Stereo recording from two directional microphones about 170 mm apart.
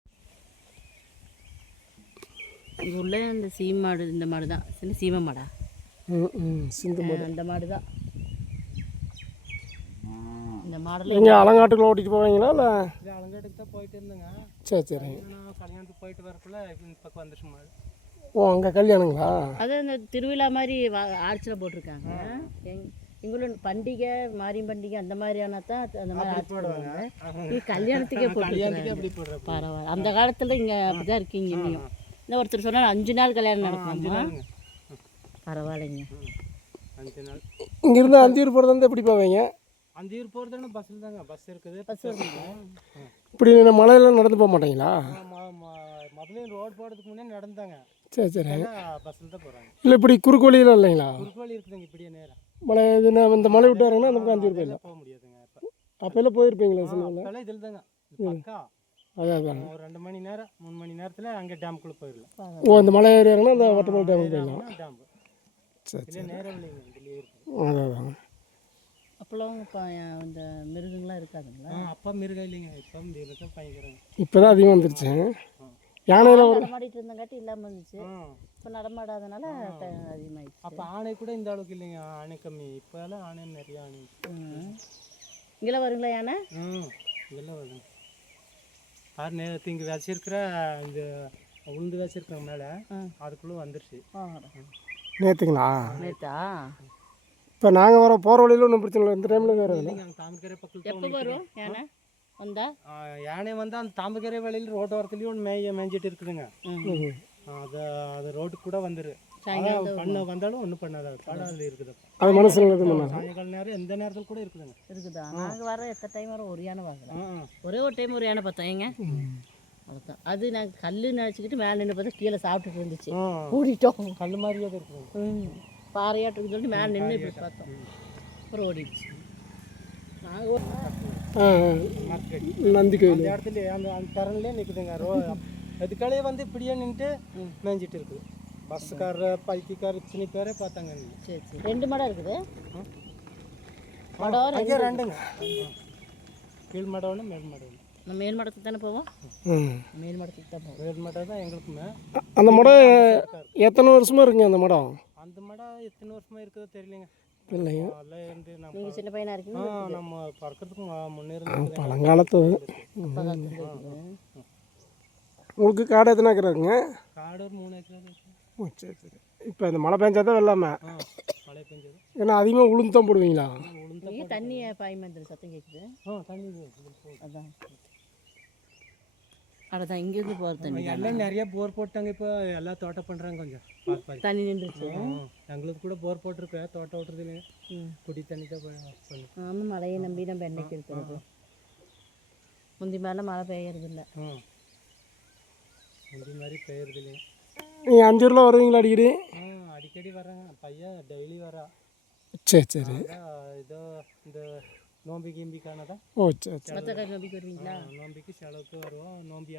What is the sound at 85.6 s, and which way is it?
Speech, 55° left (ahead or behind).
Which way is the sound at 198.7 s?
45° left (ahead or behind).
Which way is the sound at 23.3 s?
60° left (ahead or behind).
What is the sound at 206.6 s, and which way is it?
Speech, 90° left.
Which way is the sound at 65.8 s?
65° left (ahead or behind).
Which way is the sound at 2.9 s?
75° left (ahead or behind).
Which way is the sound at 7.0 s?
50° left (ahead or behind).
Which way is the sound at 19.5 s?
45° left (ahead or behind).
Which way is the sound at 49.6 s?
65° left (ahead or behind).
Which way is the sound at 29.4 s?
35° left (ahead or behind).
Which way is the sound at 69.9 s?
80° left.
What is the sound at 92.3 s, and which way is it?
Speech, 15° left (ahead or behind).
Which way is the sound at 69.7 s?
60° left (ahead or behind).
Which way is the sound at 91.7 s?
35° left (ahead or behind).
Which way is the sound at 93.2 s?
10° left (ahead or behind).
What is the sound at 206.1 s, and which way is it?
Speech, 55° left (ahead or behind).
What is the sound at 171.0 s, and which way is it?
Speech, 20° left (ahead or behind).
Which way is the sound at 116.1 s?
30° left (ahead or behind).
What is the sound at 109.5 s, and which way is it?
Speech, 40° left (ahead or behind).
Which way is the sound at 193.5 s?
40° left (ahead or behind).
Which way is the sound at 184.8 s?
75° right (ahead or behind).